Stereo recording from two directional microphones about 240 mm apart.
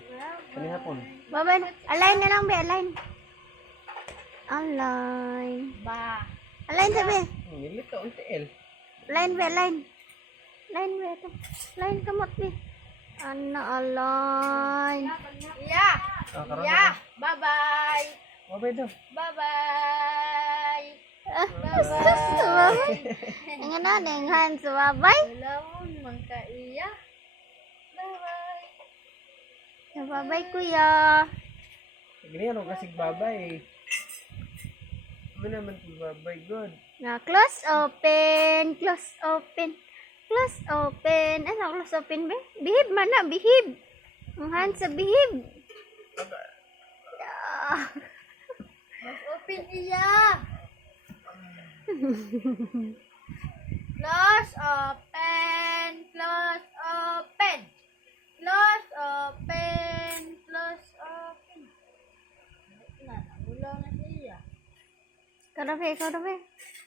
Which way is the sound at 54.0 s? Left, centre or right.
Centre.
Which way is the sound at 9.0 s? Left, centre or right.
Centre.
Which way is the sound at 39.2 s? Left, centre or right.
Centre.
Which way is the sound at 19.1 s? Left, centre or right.
Centre.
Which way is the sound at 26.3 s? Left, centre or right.
Centre.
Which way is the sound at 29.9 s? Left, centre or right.
Centre.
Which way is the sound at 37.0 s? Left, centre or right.
Centre.